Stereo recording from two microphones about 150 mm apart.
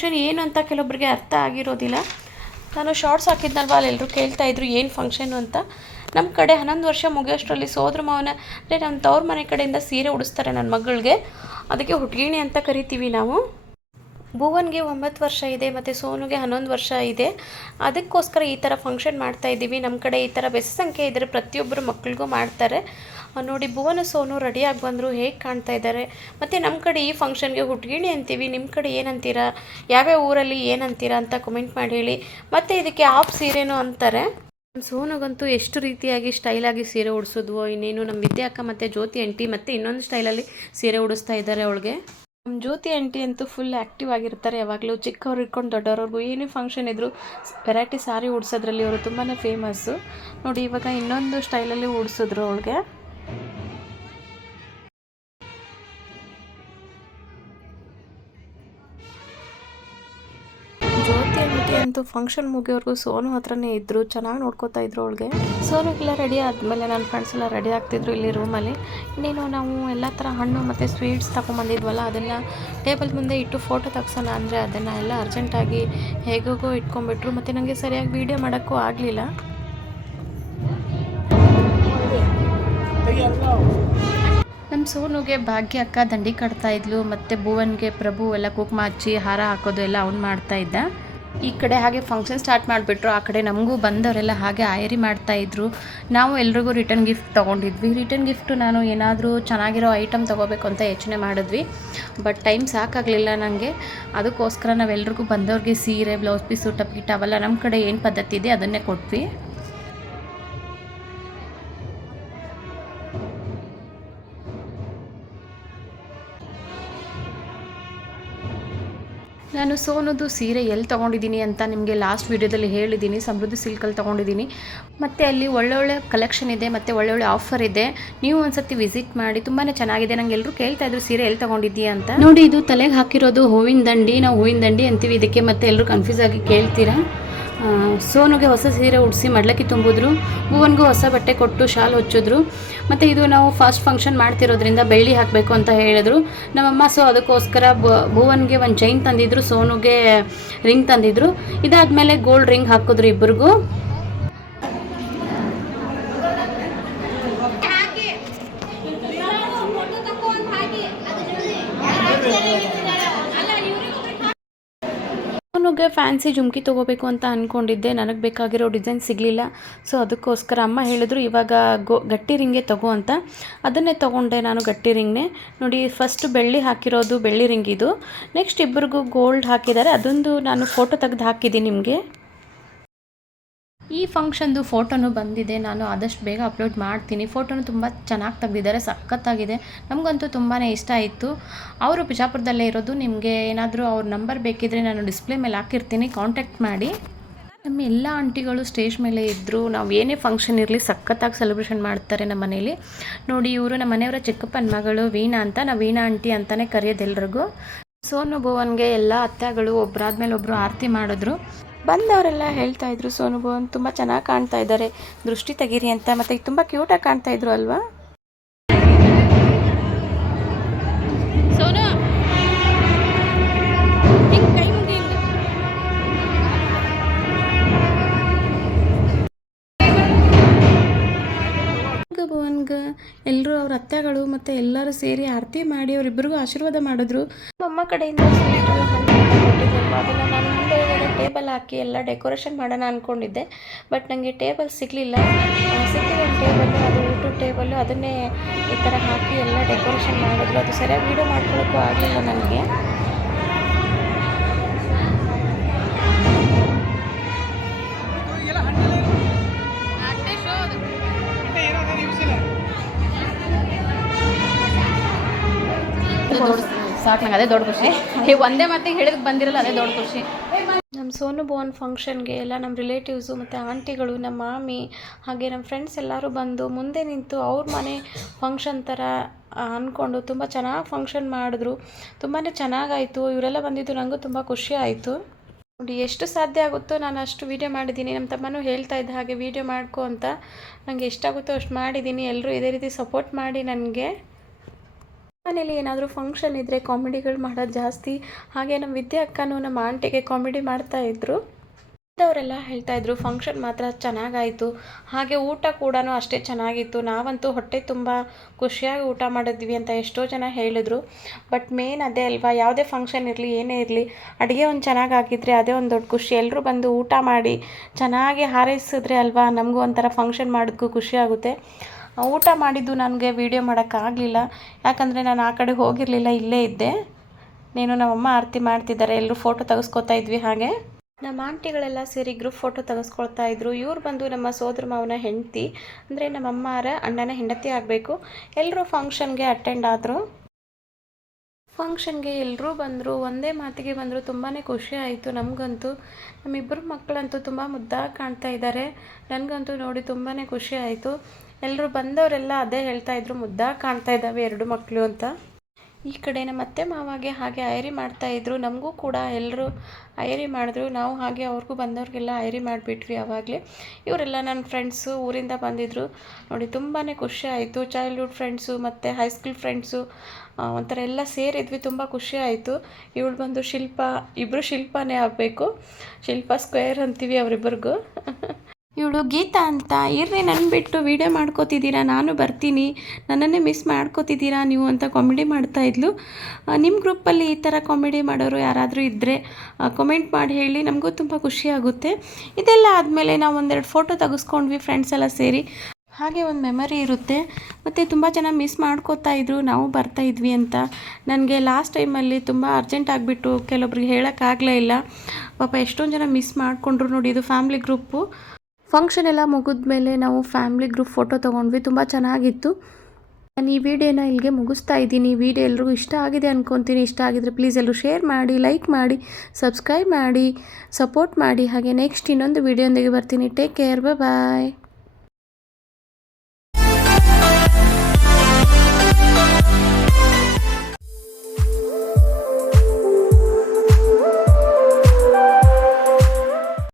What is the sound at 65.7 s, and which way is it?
A woman's voice, centre (ahead or behind).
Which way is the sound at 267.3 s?
5° right (ahead or behind).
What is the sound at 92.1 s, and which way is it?
A woman's voice, 5° left (ahead or behind).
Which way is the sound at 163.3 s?
65° left (ahead or behind).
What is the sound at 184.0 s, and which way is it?
A woman's voice, 5° left (ahead or behind).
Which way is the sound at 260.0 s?
5° right (ahead or behind).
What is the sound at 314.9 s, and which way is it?
A woman's voice, centre (ahead or behind).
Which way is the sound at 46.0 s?
10° left (ahead or behind).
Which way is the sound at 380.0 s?
15° right (ahead or behind).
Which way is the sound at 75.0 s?
Centre (ahead or behind).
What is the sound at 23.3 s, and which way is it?
A woman's voice, centre (ahead or behind).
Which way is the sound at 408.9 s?
20° left (ahead or behind).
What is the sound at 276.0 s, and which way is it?
A woman's voice, 5° left (ahead or behind).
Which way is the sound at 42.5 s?
10° left (ahead or behind).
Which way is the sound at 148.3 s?
10° left (ahead or behind).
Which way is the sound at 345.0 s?
10° left (ahead or behind).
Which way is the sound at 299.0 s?
10° left (ahead or behind).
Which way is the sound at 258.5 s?
45° right (ahead or behind).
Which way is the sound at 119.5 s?
10° left (ahead or behind).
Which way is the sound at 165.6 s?
10° left (ahead or behind).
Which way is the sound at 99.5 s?
Centre (ahead or behind).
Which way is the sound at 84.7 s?
5° left (ahead or behind).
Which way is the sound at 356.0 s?
Centre (ahead or behind).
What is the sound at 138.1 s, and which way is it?
A woman's voice, 10° left (ahead or behind).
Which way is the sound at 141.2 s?
5° left (ahead or behind).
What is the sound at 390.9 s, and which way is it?
Speech, 5° left (ahead or behind).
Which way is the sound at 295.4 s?
15° left (ahead or behind).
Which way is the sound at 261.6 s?
50° right (ahead or behind).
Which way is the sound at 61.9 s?
25° left (ahead or behind).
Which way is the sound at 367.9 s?
Centre (ahead or behind).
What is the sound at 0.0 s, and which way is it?
A woman's voice, 5° left (ahead or behind).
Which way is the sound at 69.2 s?
Centre (ahead or behind).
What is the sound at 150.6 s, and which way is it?
A woman's voice, 10° left (ahead or behind).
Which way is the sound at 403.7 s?
5° left (ahead or behind).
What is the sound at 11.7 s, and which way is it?
A woman's voice, 10° left (ahead or behind).